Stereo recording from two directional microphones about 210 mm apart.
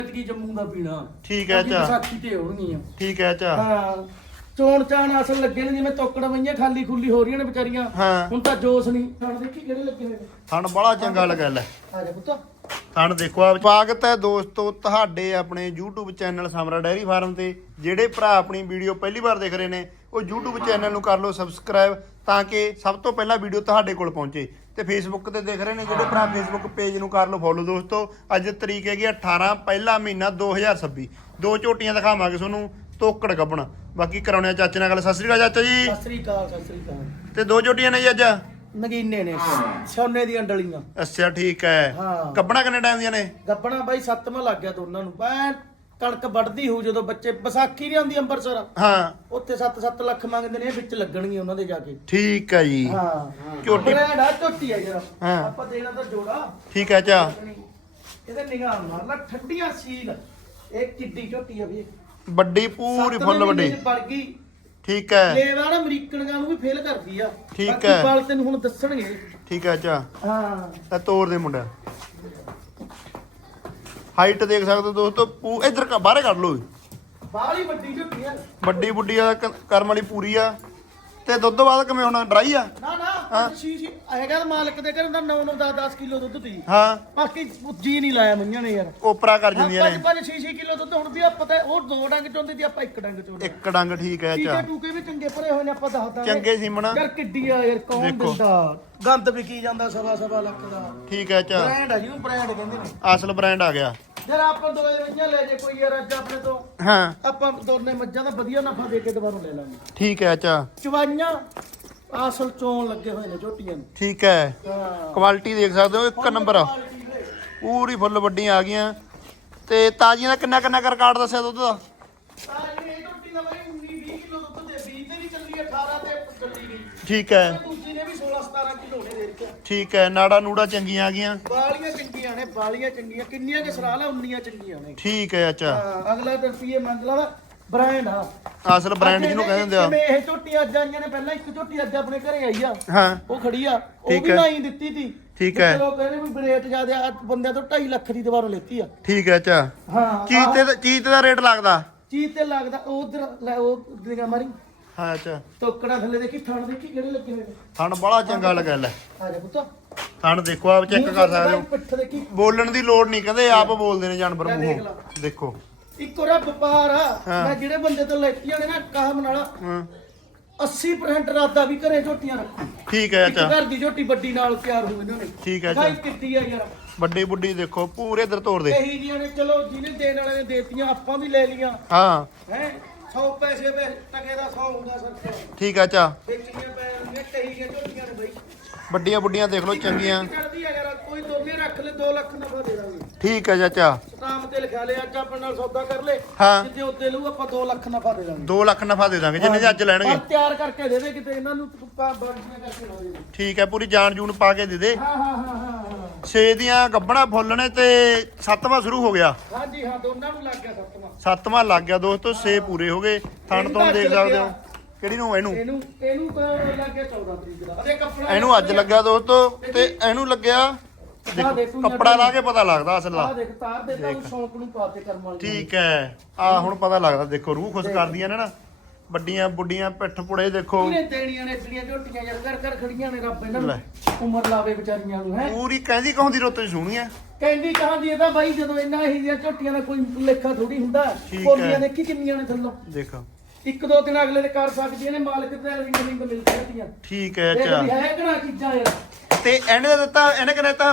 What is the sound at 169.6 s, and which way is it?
A man's voice, 5° right (ahead or behind).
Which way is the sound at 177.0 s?
Centre (ahead or behind).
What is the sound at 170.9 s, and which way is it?
A man's voice, 45° right (ahead or behind).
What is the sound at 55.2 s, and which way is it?
Speech, 10° right (ahead or behind).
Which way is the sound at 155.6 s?
55° right (ahead or behind).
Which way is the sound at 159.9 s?
Centre (ahead or behind).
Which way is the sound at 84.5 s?
55° right (ahead or behind).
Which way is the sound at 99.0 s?
35° right (ahead or behind).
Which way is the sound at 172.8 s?
Centre (ahead or behind).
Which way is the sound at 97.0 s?
55° right (ahead or behind).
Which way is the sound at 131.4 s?
50° right (ahead or behind).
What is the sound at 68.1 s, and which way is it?
Speech, 55° right (ahead or behind).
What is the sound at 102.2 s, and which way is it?
A woman's voice, 20° right (ahead or behind).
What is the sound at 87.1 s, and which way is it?
A man's voice, 60° right (ahead or behind).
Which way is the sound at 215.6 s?
55° right (ahead or behind).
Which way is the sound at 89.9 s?
55° right (ahead or behind).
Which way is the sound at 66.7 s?
60° right (ahead or behind).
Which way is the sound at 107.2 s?
55° right (ahead or behind).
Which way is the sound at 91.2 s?
55° right (ahead or behind).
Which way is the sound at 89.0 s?
10° right (ahead or behind).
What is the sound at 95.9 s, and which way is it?
A man's voice, 10° right (ahead or behind).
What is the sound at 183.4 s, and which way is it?
A man's voice, 55° right (ahead or behind).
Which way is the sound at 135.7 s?
50° right (ahead or behind).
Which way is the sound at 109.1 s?
40° right (ahead or behind).